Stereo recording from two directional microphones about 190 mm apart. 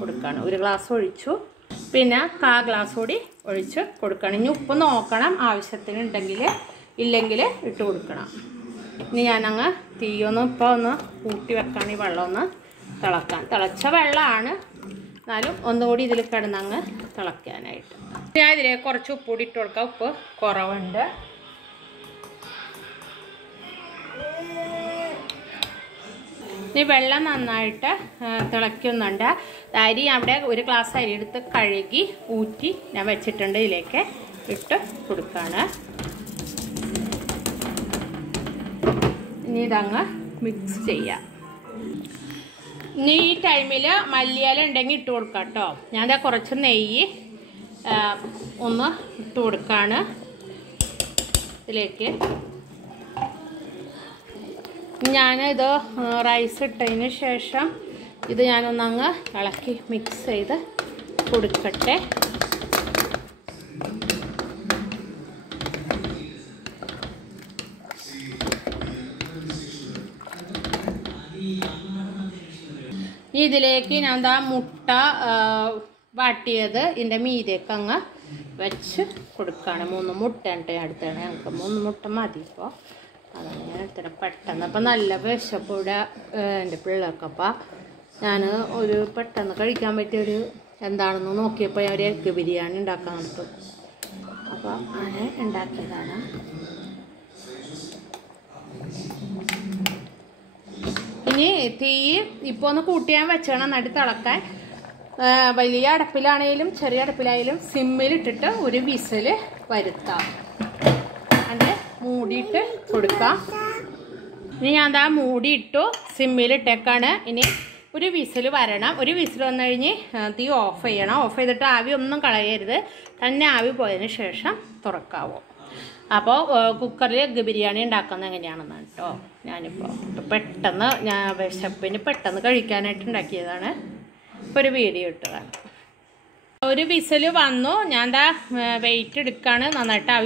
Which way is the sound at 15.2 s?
Centre (ahead or behind).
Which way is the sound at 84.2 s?
15° right (ahead or behind).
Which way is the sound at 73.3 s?
10° right (ahead or behind).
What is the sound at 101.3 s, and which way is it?
A woman's voice, 15° right (ahead or behind).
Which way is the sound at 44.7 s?
10° right (ahead or behind).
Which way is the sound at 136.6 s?
5° left (ahead or behind).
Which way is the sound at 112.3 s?
10° right (ahead or behind).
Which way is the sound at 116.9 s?
Centre (ahead or behind).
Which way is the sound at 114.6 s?
Centre (ahead or behind).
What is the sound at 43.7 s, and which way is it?
A woman's voice, 20° left (ahead or behind).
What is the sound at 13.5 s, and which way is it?
A woman's voice, 30° left (ahead or behind).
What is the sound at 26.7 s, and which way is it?
A woman's voice, 10° right (ahead or behind).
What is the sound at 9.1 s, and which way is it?
A woman's voice, 5° right (ahead or behind).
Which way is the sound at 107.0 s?
15° right (ahead or behind).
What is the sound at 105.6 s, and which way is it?
A woman's voice, 5° left (ahead or behind).